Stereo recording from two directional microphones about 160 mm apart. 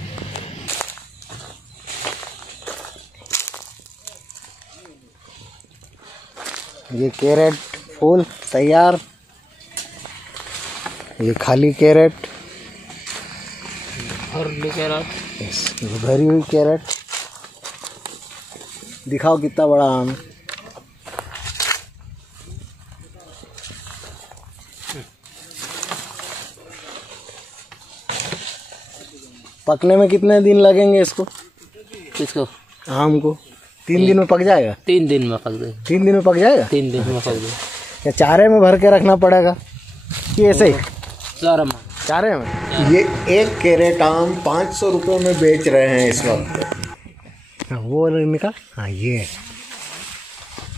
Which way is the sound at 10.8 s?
Centre (ahead or behind).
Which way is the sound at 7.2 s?
Centre (ahead or behind).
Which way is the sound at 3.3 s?
15° left (ahead or behind).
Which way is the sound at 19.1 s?
10° left (ahead or behind).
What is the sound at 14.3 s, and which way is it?
Speech, 10° left (ahead or behind).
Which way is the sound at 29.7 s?
5° left (ahead or behind).